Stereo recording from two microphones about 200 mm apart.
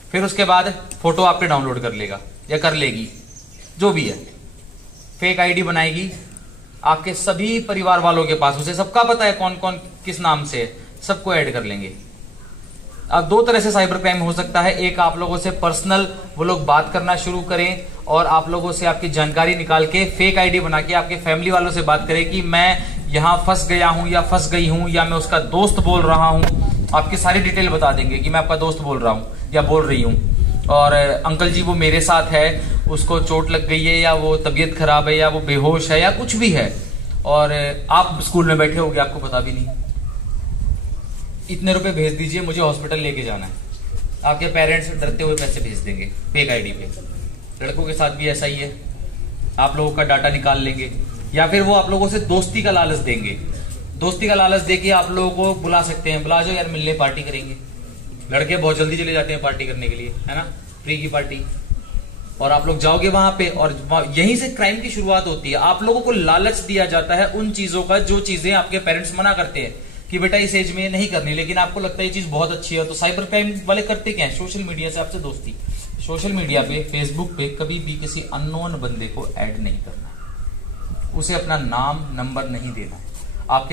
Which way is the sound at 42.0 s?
35° left (ahead or behind).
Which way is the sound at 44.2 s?
45° left (ahead or behind).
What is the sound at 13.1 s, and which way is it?
A man's voice, centre (ahead or behind).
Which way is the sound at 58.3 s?
45° left (ahead or behind).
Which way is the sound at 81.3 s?
15° left (ahead or behind).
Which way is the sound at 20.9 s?
Centre (ahead or behind).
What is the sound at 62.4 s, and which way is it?
Speech, 50° left (ahead or behind).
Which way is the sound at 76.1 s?
30° left (ahead or behind).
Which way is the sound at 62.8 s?
50° left (ahead or behind).